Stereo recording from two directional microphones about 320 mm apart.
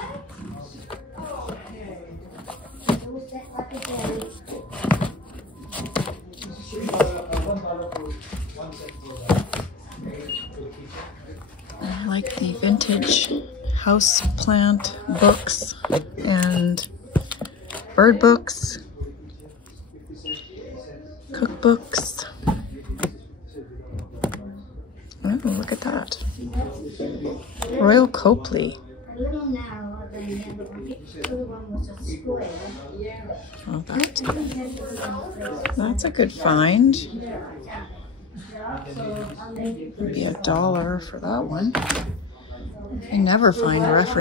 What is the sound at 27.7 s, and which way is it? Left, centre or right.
Speech, centre.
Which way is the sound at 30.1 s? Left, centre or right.
Centre.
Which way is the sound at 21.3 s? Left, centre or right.
Centre.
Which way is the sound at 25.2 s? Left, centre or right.
Centre.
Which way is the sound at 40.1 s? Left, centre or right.
Centre.